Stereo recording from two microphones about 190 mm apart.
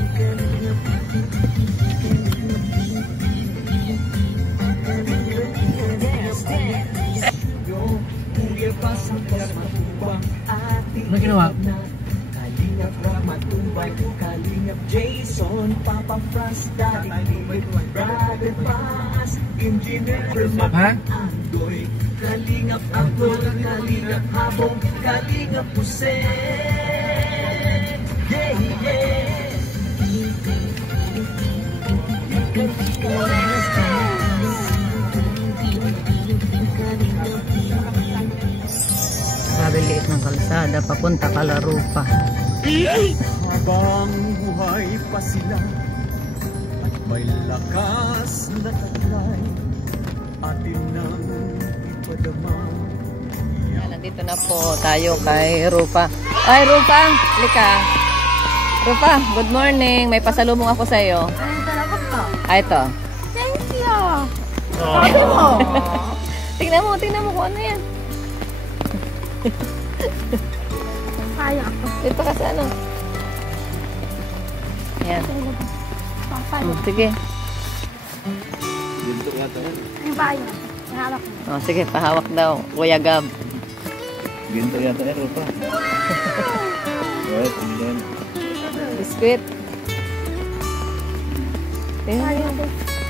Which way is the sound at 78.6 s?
Centre (ahead or behind).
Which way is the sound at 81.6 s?
Centre (ahead or behind).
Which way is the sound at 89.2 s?
Centre (ahead or behind).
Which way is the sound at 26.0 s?
65° left (ahead or behind).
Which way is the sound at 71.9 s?
Centre (ahead or behind).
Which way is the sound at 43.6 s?
55° left (ahead or behind).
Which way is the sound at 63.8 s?
15° right (ahead or behind).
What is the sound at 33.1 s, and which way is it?
Music, centre (ahead or behind).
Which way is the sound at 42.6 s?
Centre (ahead or behind).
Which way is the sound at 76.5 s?
20° right (ahead or behind).